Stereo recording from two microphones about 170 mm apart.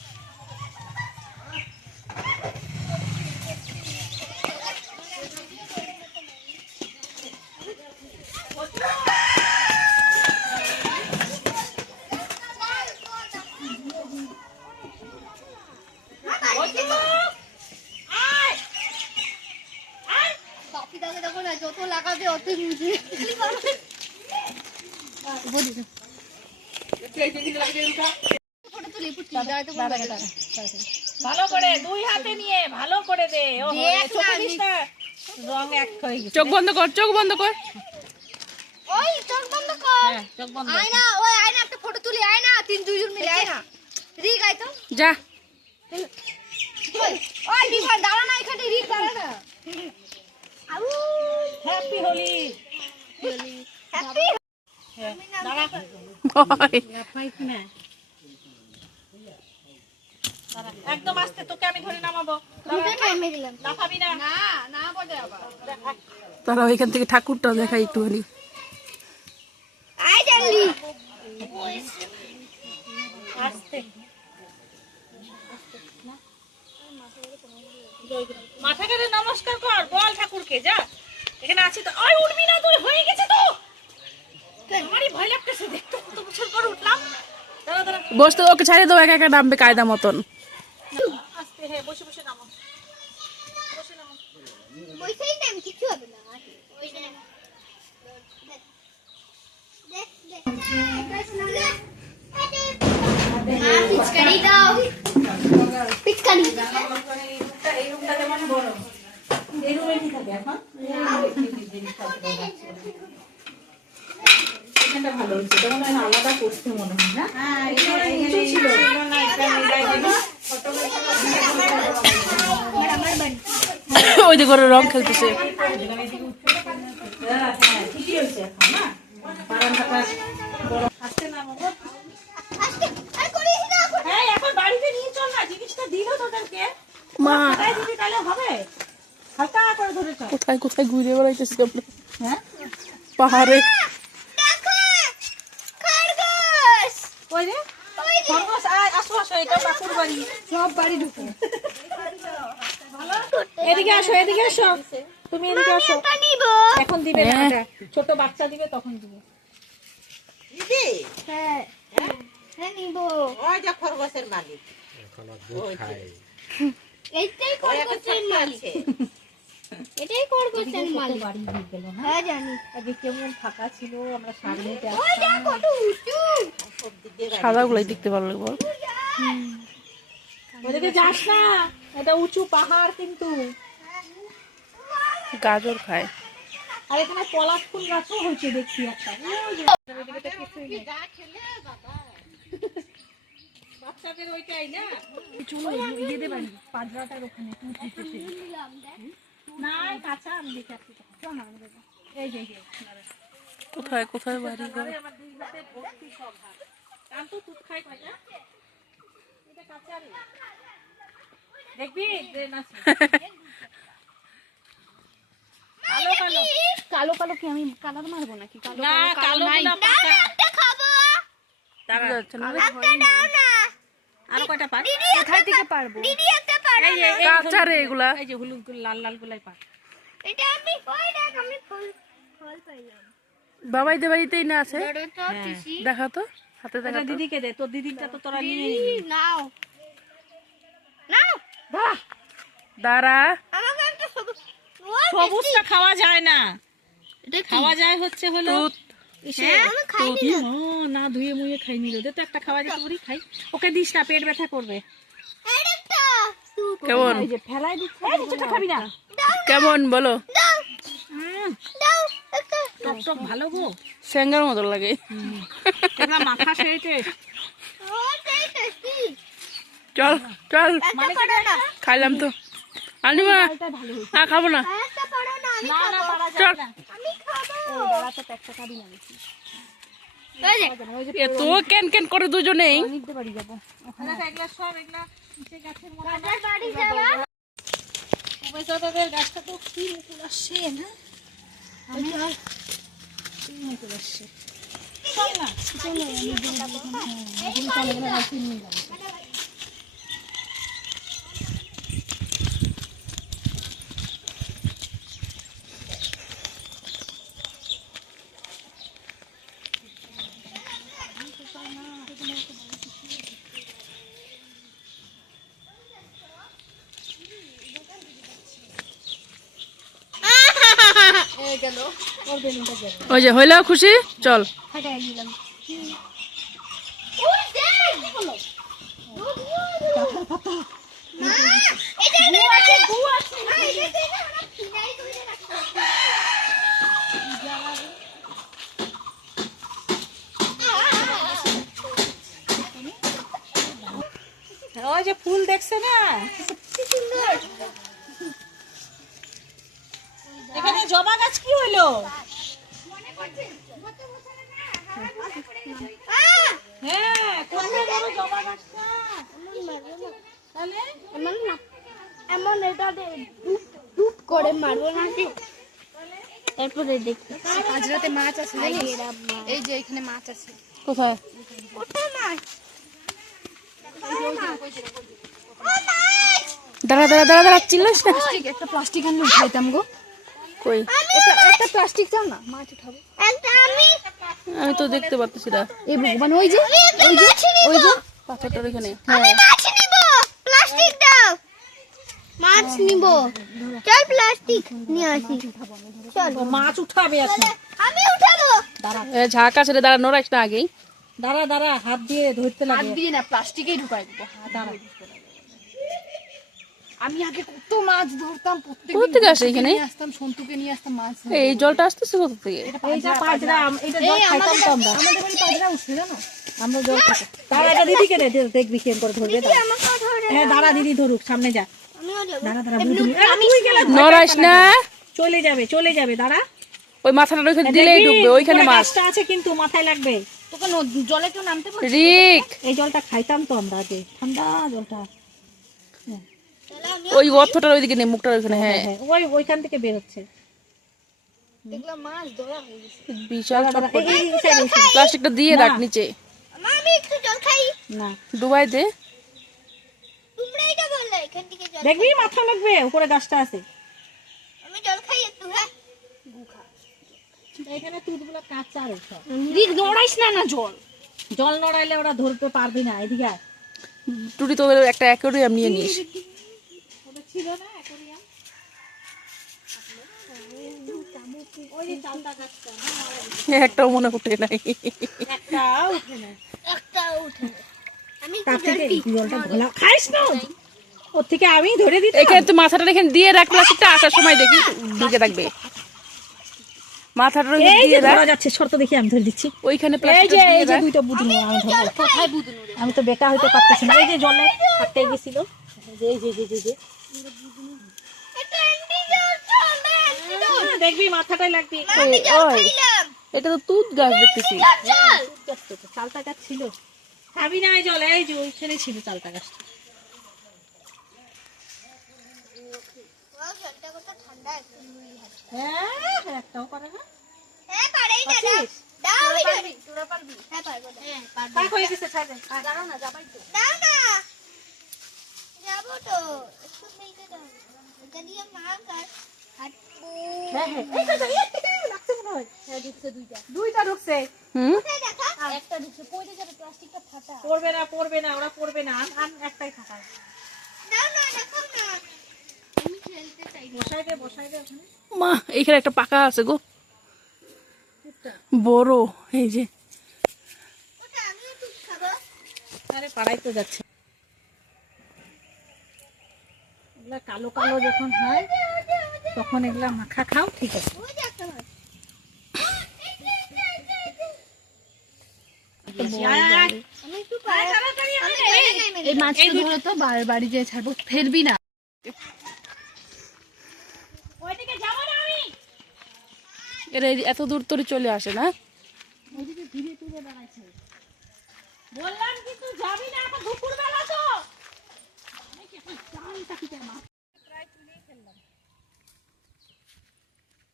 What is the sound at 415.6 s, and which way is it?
Speech, 45° left (ahead or behind).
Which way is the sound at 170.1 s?
35° left (ahead or behind).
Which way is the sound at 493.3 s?
35° left (ahead or behind).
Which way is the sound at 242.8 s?
15° right (ahead or behind).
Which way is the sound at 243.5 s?
40° right (ahead or behind).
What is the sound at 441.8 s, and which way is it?
A woman's voice, centre (ahead or behind).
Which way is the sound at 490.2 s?
20° left (ahead or behind).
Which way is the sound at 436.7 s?
30° left (ahead or behind).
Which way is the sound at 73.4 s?
40° left (ahead or behind).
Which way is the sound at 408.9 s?
Centre (ahead or behind).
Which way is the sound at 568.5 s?
50° right (ahead or behind).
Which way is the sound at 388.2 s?
5° right (ahead or behind).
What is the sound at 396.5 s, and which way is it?
A child's voice, 35° right (ahead or behind).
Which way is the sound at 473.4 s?
10° right (ahead or behind).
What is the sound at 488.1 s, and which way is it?
A woman's voice, 40° left (ahead or behind).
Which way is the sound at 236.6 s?
5° right (ahead or behind).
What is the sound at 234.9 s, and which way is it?
A man's voice, 70° right (ahead or behind).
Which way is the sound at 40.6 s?
25° right (ahead or behind).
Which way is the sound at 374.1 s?
10° right (ahead or behind).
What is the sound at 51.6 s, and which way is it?
Speech, 25° left (ahead or behind).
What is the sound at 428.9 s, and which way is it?
Speech, 40° left (ahead or behind).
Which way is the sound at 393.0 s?
35° left (ahead or behind).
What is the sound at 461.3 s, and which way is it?
A woman's voice, 35° left (ahead or behind).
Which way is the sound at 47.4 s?
5° right (ahead or behind).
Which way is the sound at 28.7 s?
5° left (ahead or behind).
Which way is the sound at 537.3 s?
30° right (ahead or behind).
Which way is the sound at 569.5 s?
55° right (ahead or behind).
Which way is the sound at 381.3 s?
20° left (ahead or behind).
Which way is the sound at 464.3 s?
Centre (ahead or behind).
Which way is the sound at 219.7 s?
40° right (ahead or behind).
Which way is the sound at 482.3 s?
5° right (ahead or behind).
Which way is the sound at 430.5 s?
10° left (ahead or behind).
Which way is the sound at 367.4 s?
45° left (ahead or behind).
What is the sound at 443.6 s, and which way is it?
A child's voice, 30° left (ahead or behind).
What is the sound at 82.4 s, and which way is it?
Speech, 15° left (ahead or behind).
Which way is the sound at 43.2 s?
Centre (ahead or behind).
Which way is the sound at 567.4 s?
15° right (ahead or behind).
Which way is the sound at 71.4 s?
35° left (ahead or behind).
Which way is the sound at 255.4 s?
25° left (ahead or behind).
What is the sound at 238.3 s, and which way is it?
Speech, 65° right (ahead or behind).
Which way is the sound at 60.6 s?
25° right (ahead or behind).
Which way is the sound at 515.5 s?
25° right (ahead or behind).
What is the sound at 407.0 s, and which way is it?
Speech, 35° left (ahead or behind).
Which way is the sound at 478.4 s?
50° left (ahead or behind).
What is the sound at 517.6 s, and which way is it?
A child's voice, 35° right (ahead or behind).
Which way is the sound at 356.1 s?
25° left (ahead or behind).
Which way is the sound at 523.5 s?
25° right (ahead or behind).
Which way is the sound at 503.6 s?
25° right (ahead or behind).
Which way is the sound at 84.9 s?
35° left (ahead or behind).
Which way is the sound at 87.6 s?
25° right (ahead or behind).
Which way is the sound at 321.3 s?
30° left (ahead or behind).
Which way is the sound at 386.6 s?
25° left (ahead or behind).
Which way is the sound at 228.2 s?
75° right (ahead or behind).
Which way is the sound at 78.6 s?
10° right (ahead or behind).